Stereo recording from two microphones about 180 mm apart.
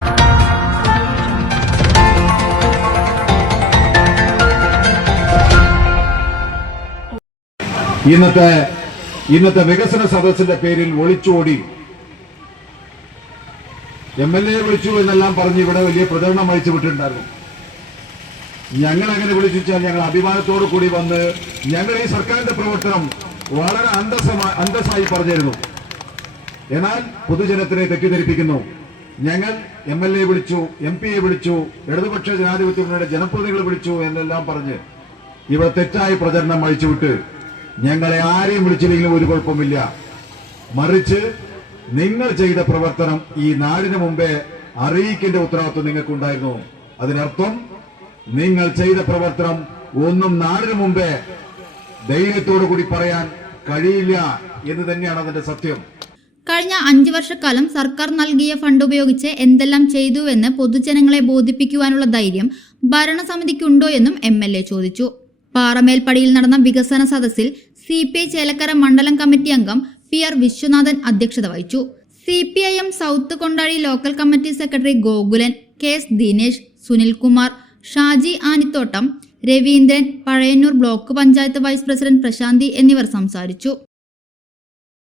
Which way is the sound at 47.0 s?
50° left (ahead or behind).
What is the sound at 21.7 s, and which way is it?
Speech, 45° left (ahead or behind).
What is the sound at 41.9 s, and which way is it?
A man's voice, 35° left (ahead or behind).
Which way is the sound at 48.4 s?
35° left (ahead or behind).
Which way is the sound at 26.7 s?
40° left (ahead or behind).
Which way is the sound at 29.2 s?
35° left (ahead or behind).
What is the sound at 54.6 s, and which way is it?
Speech, 35° left (ahead or behind).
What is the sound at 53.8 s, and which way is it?
A man's voice, 55° left (ahead or behind).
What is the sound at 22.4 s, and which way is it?
A man's voice, 35° left (ahead or behind).